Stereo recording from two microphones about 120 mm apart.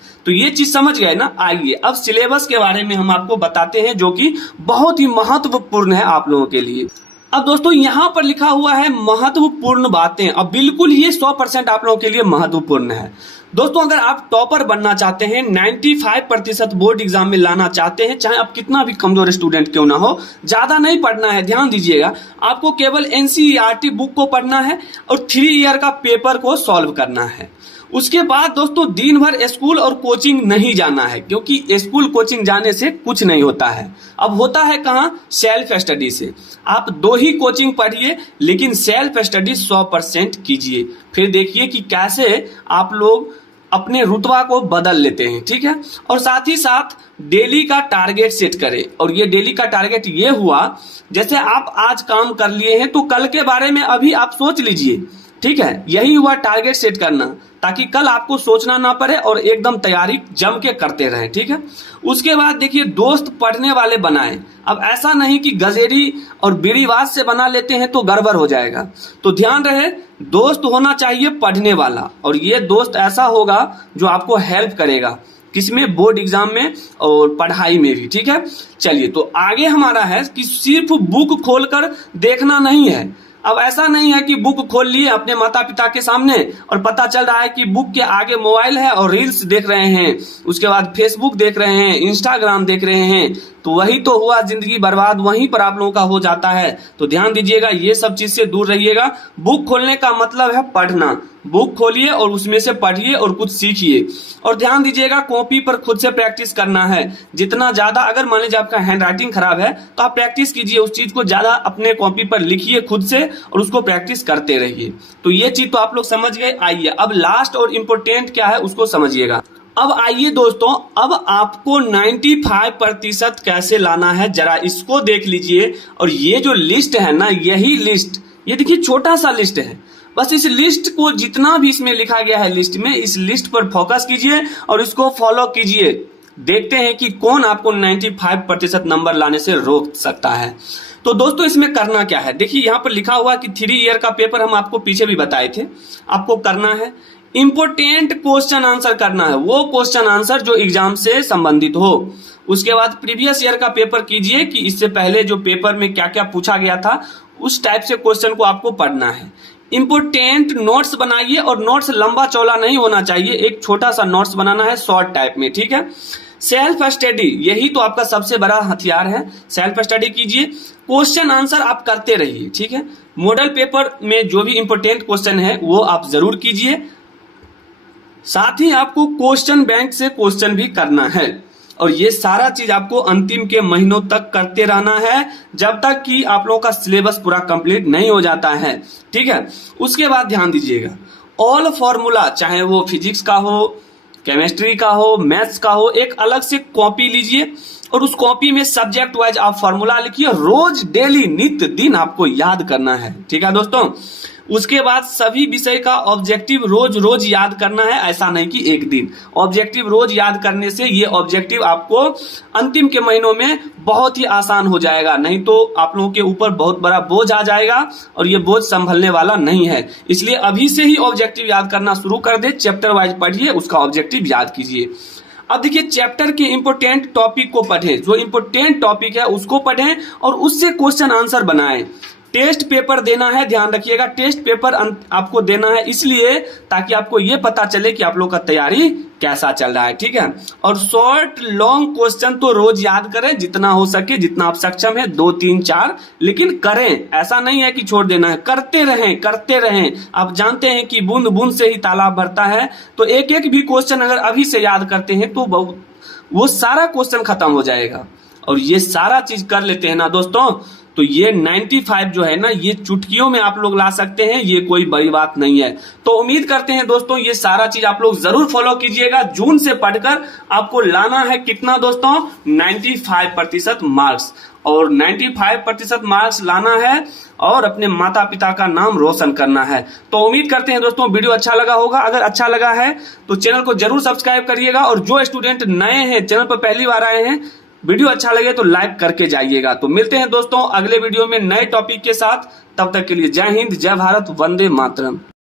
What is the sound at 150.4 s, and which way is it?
Speech, 30° right (ahead or behind).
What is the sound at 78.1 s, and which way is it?
Speech, 50° right (ahead or behind).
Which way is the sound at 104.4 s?
45° right (ahead or behind).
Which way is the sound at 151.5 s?
45° right (ahead or behind).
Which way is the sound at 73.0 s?
30° right (ahead or behind).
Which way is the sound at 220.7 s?
60° right (ahead or behind).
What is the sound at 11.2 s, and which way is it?
A man's voice, 30° right (ahead or behind).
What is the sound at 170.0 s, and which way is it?
Speech, 55° right (ahead or behind).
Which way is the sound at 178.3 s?
55° right (ahead or behind).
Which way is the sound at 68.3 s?
45° right (ahead or behind).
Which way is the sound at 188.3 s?
45° right (ahead or behind).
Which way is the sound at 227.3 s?
50° right (ahead or behind).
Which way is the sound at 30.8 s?
50° right (ahead or behind).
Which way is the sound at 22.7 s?
55° right (ahead or behind).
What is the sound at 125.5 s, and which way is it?
Speech, 45° right (ahead or behind).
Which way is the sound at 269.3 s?
15° right (ahead or behind).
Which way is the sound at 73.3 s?
45° right (ahead or behind).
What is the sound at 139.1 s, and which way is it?
A man's voice, 40° right (ahead or behind).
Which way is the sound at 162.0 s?
35° right (ahead or behind).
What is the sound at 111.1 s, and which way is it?
Speech, 40° right (ahead or behind).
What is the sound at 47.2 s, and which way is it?
Speech, 55° right (ahead or behind).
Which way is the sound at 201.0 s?
30° right (ahead or behind).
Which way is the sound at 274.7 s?
30° right (ahead or behind).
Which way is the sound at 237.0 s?
30° right (ahead or behind).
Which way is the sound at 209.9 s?
50° right (ahead or behind).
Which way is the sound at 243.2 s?
35° right (ahead or behind).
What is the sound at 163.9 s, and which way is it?
Speech, 30° right (ahead or behind).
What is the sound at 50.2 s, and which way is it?
Speech, 45° right (ahead or behind).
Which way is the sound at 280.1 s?
20° right (ahead or behind).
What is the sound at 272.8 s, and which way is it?
Speech, 25° right (ahead or behind).